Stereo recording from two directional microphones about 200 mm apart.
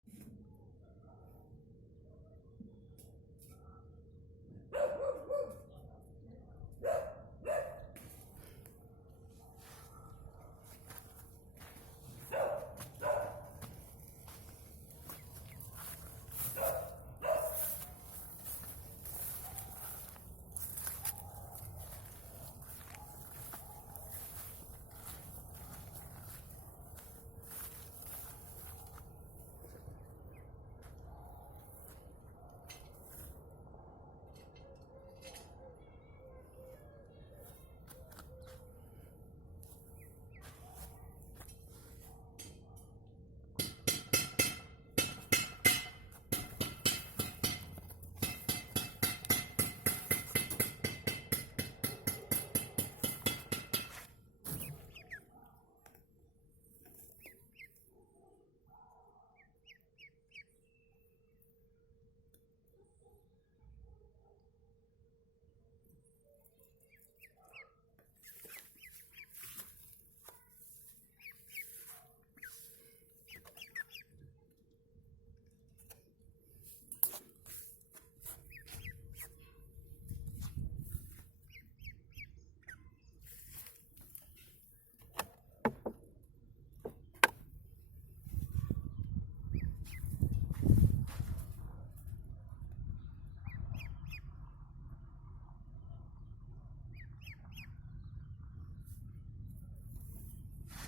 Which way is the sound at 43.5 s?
40° right (ahead or behind).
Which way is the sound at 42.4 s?
40° right (ahead or behind).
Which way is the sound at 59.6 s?
5° left (ahead or behind).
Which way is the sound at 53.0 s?
30° right (ahead or behind).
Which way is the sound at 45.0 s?
40° right (ahead or behind).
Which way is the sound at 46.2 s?
30° right (ahead or behind).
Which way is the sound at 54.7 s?
10° left (ahead or behind).